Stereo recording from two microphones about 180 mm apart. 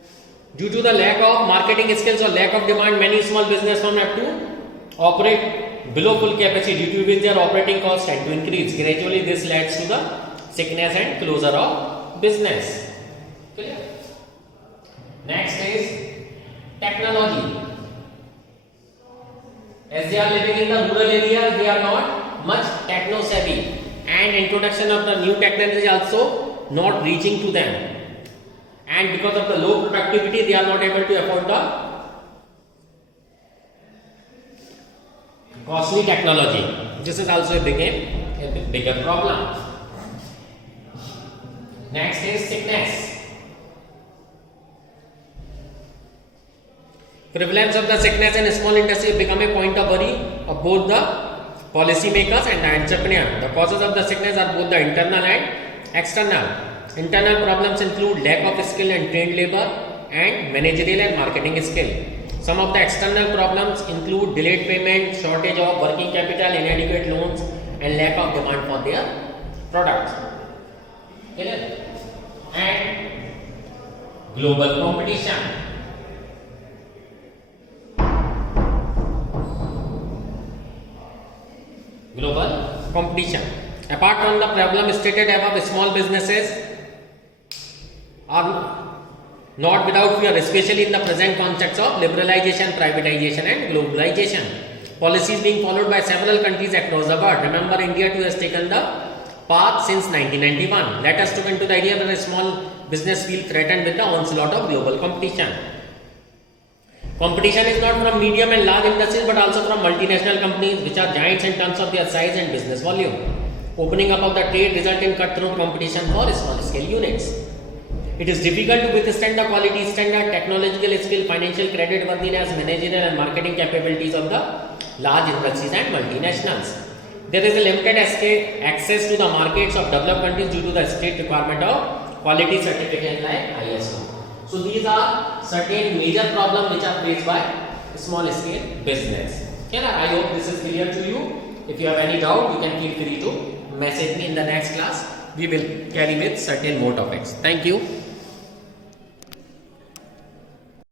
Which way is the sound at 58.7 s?
55° right (ahead or behind).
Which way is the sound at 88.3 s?
50° right (ahead or behind).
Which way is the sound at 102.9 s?
60° right (ahead or behind).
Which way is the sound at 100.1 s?
55° right (ahead or behind).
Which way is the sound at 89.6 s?
50° right (ahead or behind).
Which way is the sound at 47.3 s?
55° right (ahead or behind).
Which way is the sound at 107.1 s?
55° right (ahead or behind).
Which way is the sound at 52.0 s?
55° right (ahead or behind).